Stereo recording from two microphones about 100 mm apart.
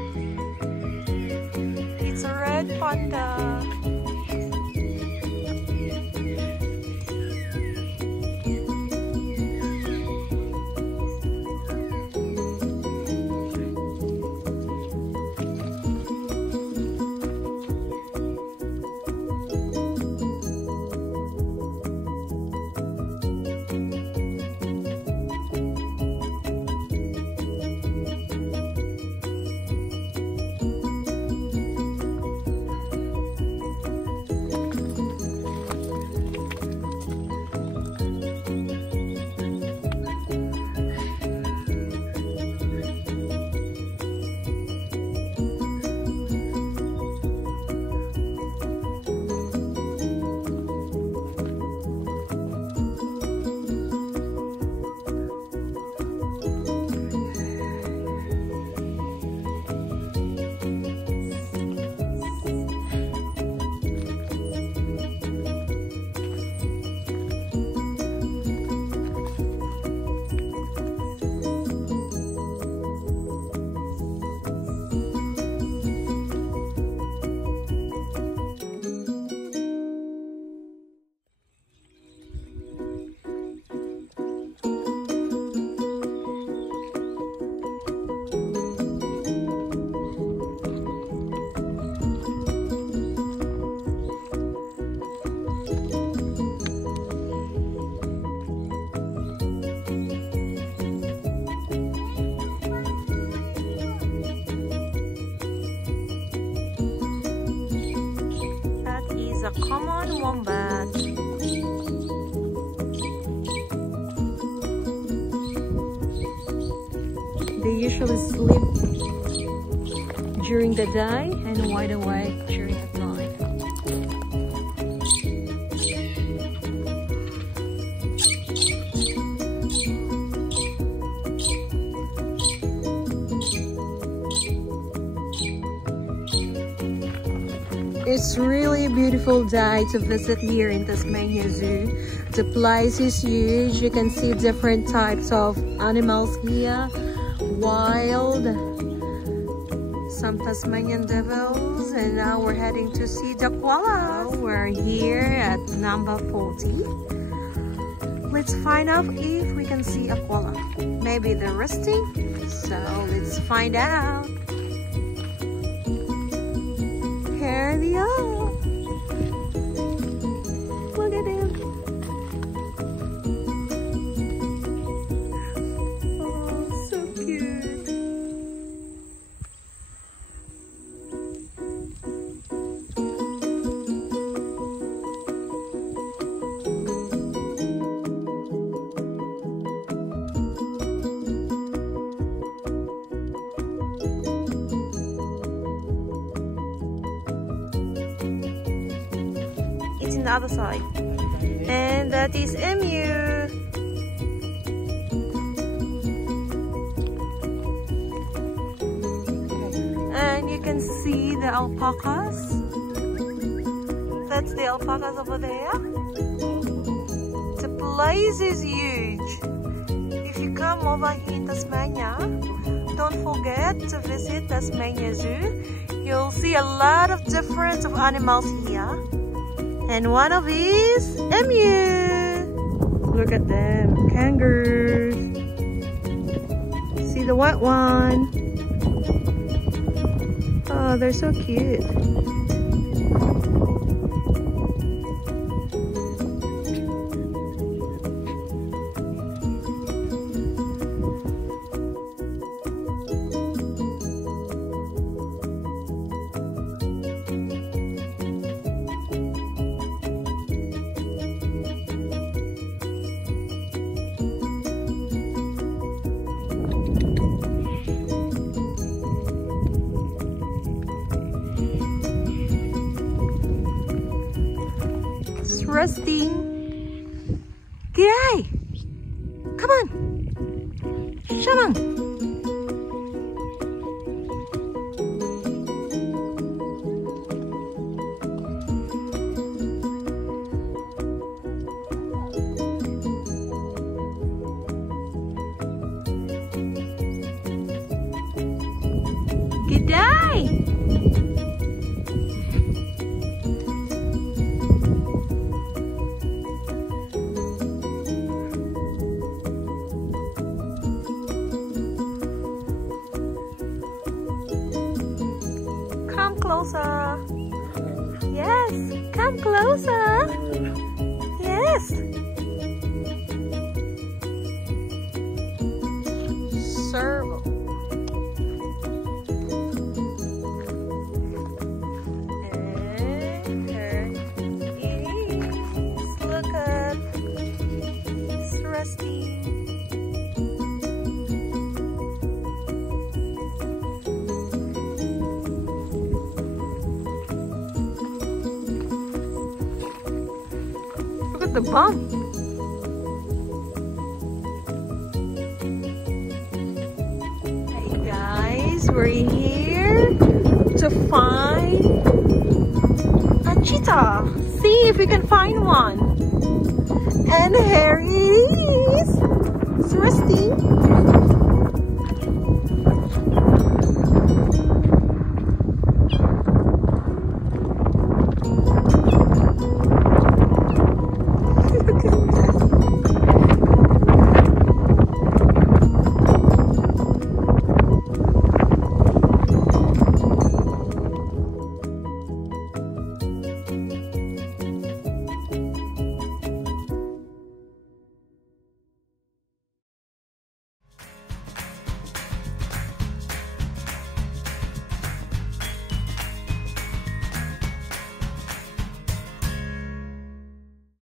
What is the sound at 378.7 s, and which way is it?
Music, 5° right (ahead or behind).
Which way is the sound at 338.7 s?
20° right (ahead or behind).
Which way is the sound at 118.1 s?
20° right (ahead or behind).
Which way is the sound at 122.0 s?
15° right (ahead or behind).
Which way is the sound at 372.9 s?
Centre (ahead or behind).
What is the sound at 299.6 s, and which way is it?
Music, 20° right (ahead or behind).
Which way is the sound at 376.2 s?
5° right (ahead or behind).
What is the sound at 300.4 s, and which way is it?
Music, 5° left (ahead or behind).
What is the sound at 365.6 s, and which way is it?
Music, 20° right (ahead or behind).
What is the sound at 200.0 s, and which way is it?
Music, 20° right (ahead or behind).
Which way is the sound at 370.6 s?
Centre (ahead or behind).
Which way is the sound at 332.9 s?
10° right (ahead or behind).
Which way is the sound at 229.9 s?
25° right (ahead or behind).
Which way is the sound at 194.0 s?
Centre (ahead or behind).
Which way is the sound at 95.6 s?
Centre (ahead or behind).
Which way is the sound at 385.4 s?
Centre (ahead or behind).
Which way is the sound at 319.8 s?
15° right (ahead or behind).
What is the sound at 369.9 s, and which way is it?
Speech, 40° right (ahead or behind).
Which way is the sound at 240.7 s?
25° right (ahead or behind).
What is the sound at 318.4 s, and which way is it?
Music, 20° right (ahead or behind).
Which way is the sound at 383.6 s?
5° left (ahead or behind).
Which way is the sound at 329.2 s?
Centre (ahead or behind).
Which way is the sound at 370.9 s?
5° left (ahead or behind).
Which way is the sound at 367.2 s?
30° right (ahead or behind).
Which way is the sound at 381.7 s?
25° right (ahead or behind).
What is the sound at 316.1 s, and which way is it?
Music, 25° right (ahead or behind).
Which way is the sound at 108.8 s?
20° right (ahead or behind).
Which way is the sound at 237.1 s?
25° right (ahead or behind).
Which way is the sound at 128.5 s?
55° right (ahead or behind).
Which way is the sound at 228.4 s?
25° right (ahead or behind).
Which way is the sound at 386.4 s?
Centre (ahead or behind).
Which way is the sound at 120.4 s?
15° right (ahead or behind).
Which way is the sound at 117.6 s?
20° right (ahead or behind).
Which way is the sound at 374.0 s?
5° right (ahead or behind).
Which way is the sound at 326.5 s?
Centre (ahead or behind).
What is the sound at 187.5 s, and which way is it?
Music, centre (ahead or behind).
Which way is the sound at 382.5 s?
10° right (ahead or behind).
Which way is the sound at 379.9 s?
5° left (ahead or behind).